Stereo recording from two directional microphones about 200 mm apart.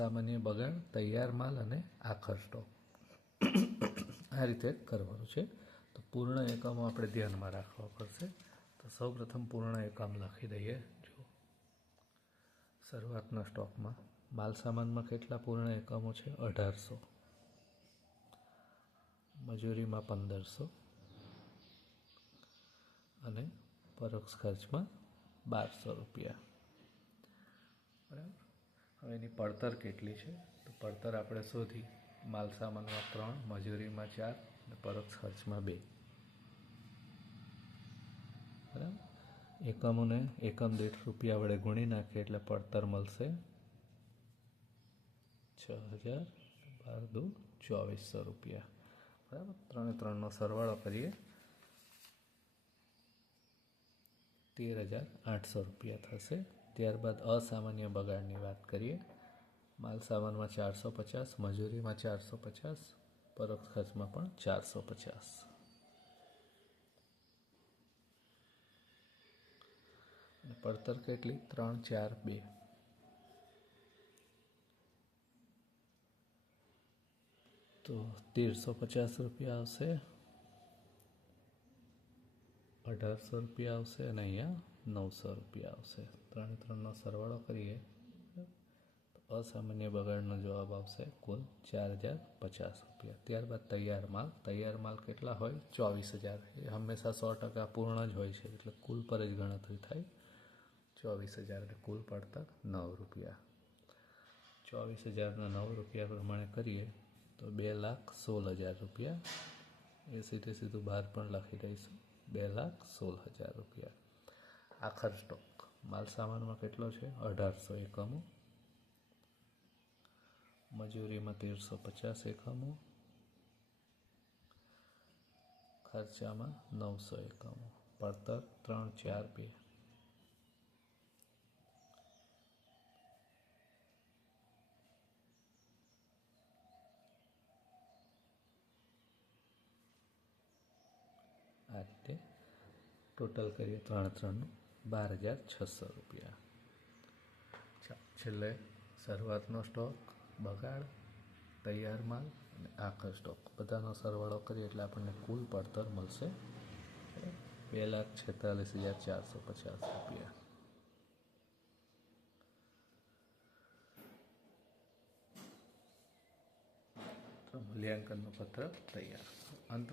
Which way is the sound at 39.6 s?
30° left (ahead or behind).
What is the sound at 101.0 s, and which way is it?
Speech, 20° left (ahead or behind).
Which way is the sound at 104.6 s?
35° left (ahead or behind).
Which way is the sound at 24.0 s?
30° left (ahead or behind).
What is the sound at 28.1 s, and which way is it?
Speech, 10° left (ahead or behind).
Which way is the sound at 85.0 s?
30° left (ahead or behind).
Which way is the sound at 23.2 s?
30° left (ahead or behind).